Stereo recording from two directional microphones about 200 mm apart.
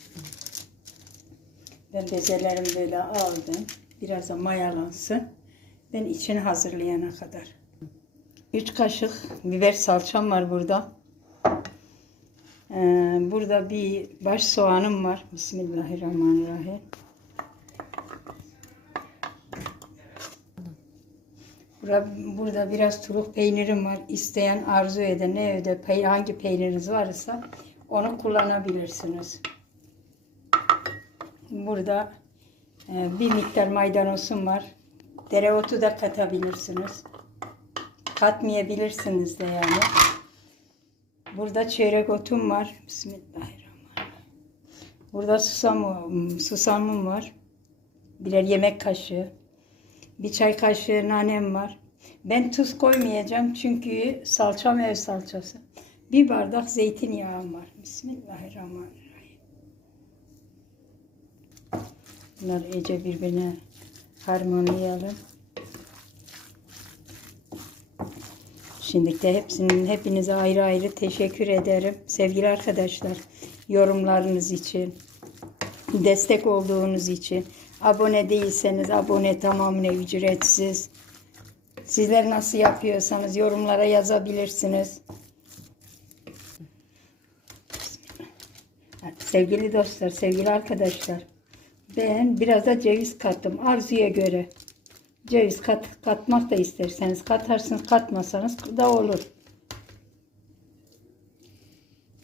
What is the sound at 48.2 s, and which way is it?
Speech, 30° left (ahead or behind).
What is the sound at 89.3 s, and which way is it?
Speech, 40° left (ahead or behind).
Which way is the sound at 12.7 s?
40° left (ahead or behind).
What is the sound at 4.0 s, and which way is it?
Speech, 45° left (ahead or behind).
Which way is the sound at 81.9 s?
45° left (ahead or behind).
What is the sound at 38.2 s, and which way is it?
Speech, 30° left (ahead or behind).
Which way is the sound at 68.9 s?
35° left (ahead or behind).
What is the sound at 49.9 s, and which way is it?
A woman's voice, 40° left (ahead or behind).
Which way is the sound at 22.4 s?
40° left (ahead or behind).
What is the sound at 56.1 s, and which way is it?
A woman's voice, 40° left (ahead or behind).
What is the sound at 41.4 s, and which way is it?
A woman's voice, 30° left (ahead or behind).